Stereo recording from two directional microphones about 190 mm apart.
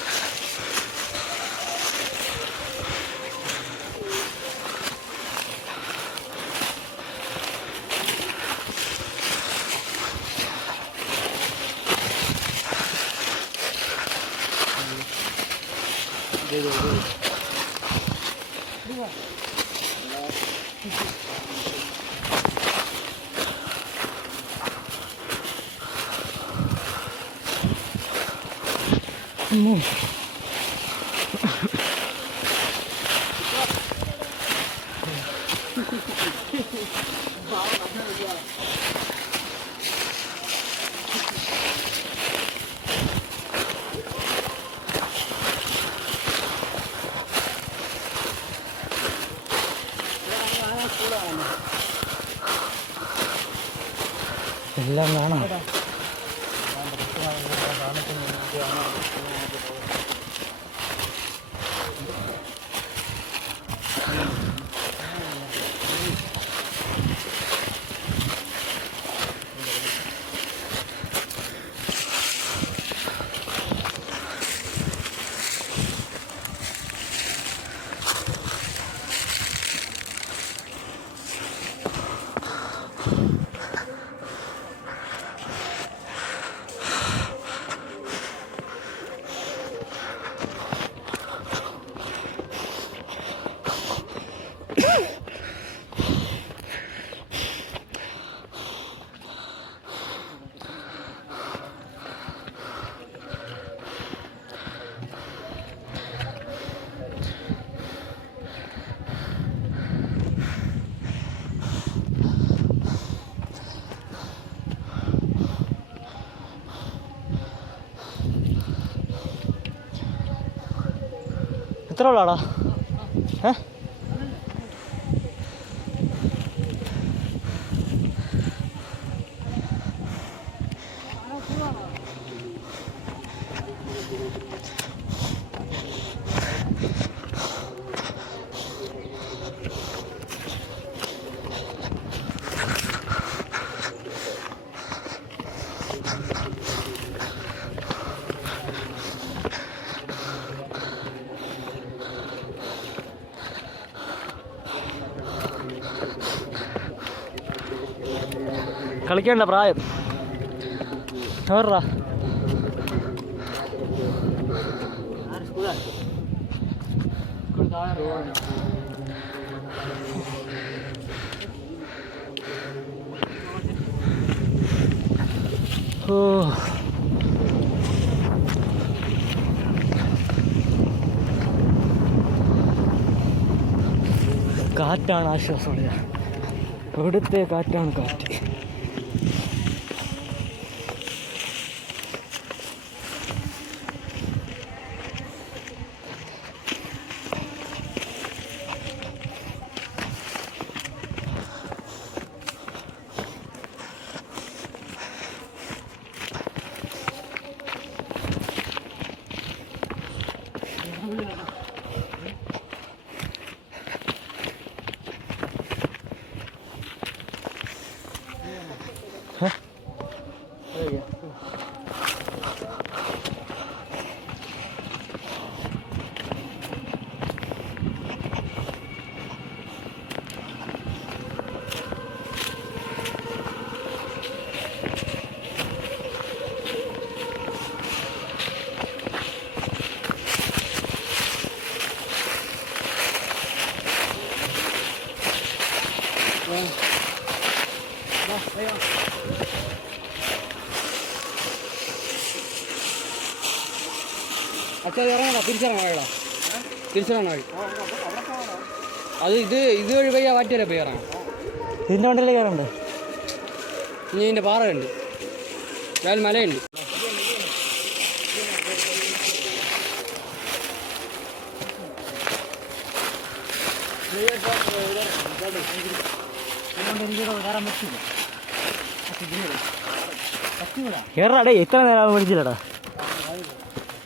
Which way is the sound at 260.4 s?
60° right (ahead or behind).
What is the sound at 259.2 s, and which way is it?
Speech, 65° right (ahead or behind).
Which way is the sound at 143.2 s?
15° right (ahead or behind).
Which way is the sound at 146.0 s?
20° right (ahead or behind).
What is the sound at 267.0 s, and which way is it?
Splash, 35° right (ahead or behind).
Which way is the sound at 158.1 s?
25° right (ahead or behind).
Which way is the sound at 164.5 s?
20° right (ahead or behind).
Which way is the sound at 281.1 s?
30° right (ahead or behind).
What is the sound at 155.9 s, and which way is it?
Snort, 25° right (ahead or behind).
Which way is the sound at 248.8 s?
5° right (ahead or behind).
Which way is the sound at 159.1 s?
5° right (ahead or behind).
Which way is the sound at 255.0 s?
45° right (ahead or behind).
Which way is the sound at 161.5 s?
25° right (ahead or behind).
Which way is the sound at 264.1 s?
65° right (ahead or behind).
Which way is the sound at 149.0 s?
15° right (ahead or behind).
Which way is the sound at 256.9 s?
55° right (ahead or behind).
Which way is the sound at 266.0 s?
60° right (ahead or behind).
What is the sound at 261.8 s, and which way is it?
Speech, 35° right (ahead or behind).